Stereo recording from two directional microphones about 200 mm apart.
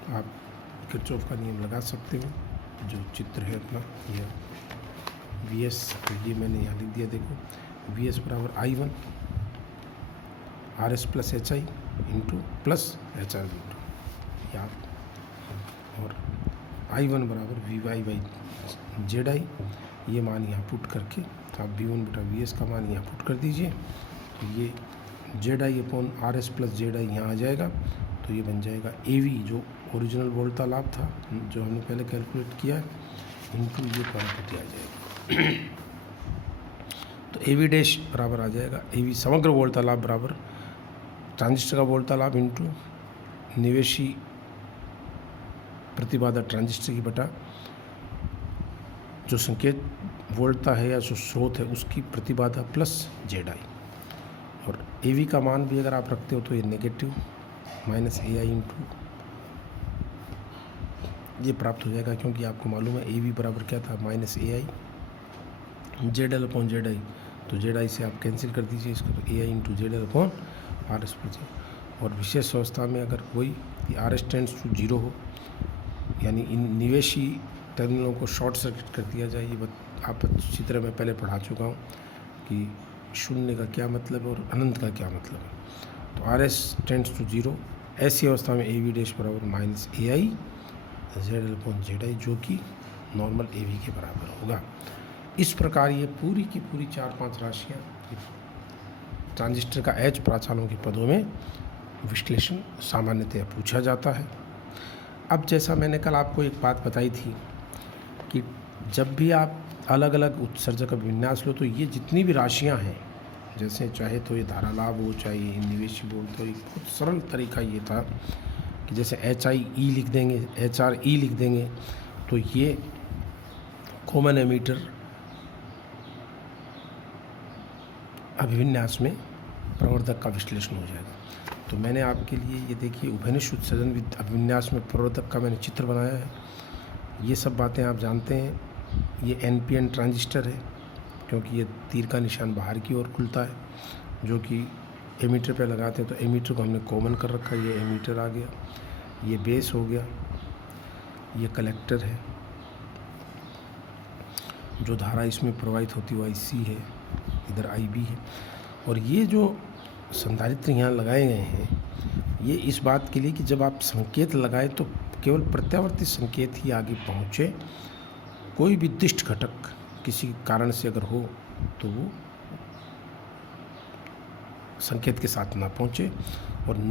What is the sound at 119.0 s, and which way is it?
Speech, 55° left (ahead or behind).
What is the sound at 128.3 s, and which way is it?
Speech, 55° left (ahead or behind).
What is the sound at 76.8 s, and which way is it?
Speech, 55° left (ahead or behind).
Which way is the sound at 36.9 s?
55° left (ahead or behind).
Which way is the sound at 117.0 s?
55° left (ahead or behind).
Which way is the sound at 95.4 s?
55° left (ahead or behind).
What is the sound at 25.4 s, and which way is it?
Speech, 55° left (ahead or behind).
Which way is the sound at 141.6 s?
55° left (ahead or behind).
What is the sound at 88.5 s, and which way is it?
A man's voice, 55° left (ahead or behind).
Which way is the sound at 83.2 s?
55° left (ahead or behind).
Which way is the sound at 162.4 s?
55° left (ahead or behind).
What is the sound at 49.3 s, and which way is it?
Speech, 55° left (ahead or behind).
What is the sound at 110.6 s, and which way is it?
Speech, 55° left (ahead or behind).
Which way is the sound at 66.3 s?
55° left (ahead or behind).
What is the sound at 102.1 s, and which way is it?
Speech, 45° left (ahead or behind).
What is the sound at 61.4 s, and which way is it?
Speech, 55° left (ahead or behind).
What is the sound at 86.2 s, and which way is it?
Speech, 55° left (ahead or behind).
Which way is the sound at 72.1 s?
55° left (ahead or behind).